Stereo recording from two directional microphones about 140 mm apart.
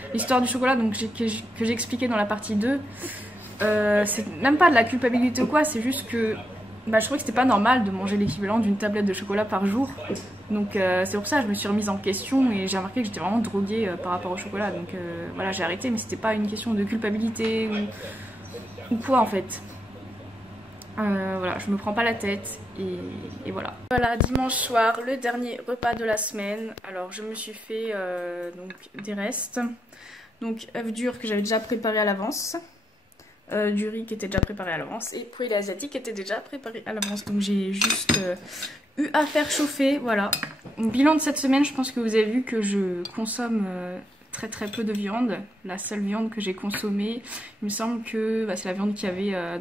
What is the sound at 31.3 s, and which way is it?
Speech, 25° left (ahead or behind).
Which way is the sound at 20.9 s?
15° right (ahead or behind).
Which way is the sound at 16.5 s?
10° right (ahead or behind).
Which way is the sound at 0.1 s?
10° right (ahead or behind).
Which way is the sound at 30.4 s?
5° left (ahead or behind).